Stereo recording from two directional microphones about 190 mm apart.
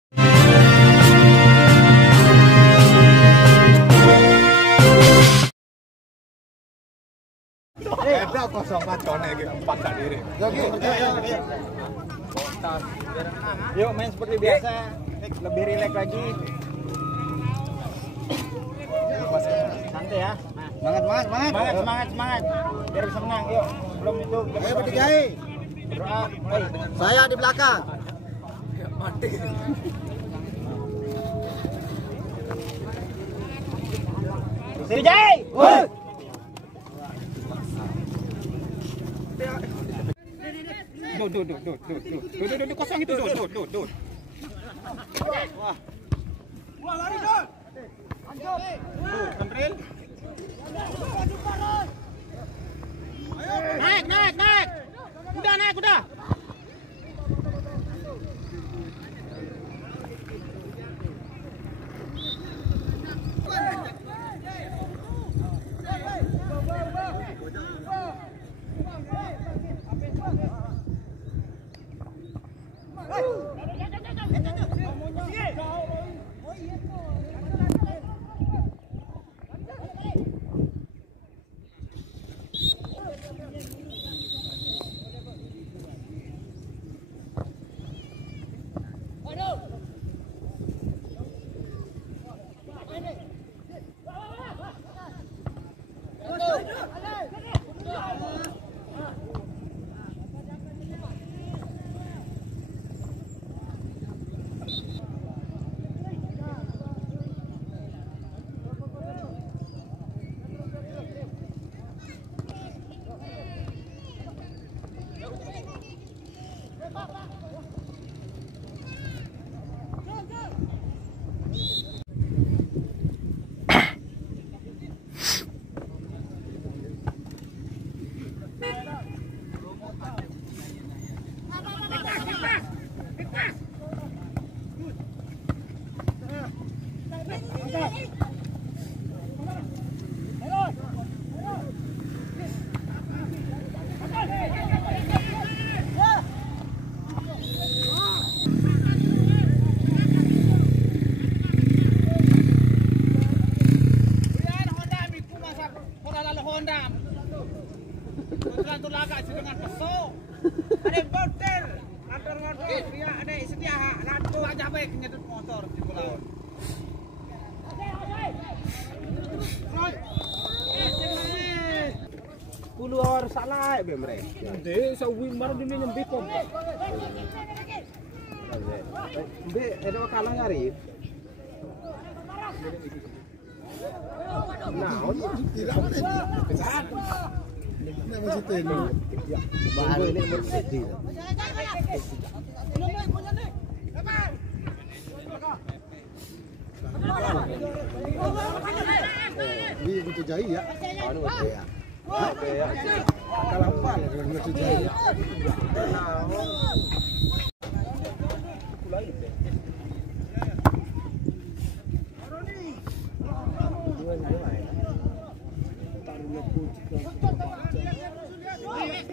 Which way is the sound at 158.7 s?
55° left (ahead or behind).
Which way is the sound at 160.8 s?
55° right (ahead or behind).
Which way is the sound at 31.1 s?
55° left (ahead or behind).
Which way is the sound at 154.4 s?
45° left (ahead or behind).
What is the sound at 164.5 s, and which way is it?
Speech, 65° left (ahead or behind).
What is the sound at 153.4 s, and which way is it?
Vehicle, 55° right (ahead or behind).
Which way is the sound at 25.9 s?
5° right (ahead or behind).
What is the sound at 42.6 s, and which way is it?
Speech, 55° right (ahead or behind).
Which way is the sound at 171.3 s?
65° left (ahead or behind).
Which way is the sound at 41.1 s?
55° right (ahead or behind).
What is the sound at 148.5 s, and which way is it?
Vehicle, 60° right (ahead or behind).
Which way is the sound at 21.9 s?
5° left (ahead or behind).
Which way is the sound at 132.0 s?
50° right (ahead or behind).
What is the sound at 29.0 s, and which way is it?
Speech, 20° left (ahead or behind).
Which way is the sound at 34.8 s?
5° right (ahead or behind).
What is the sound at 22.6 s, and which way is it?
Speech, centre (ahead or behind).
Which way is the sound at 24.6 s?
55° left (ahead or behind).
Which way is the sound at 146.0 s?
65° left (ahead or behind).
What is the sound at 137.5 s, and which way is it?
Vehicle, 10° right (ahead or behind).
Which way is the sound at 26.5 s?
20° left (ahead or behind).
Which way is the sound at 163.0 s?
60° right (ahead or behind).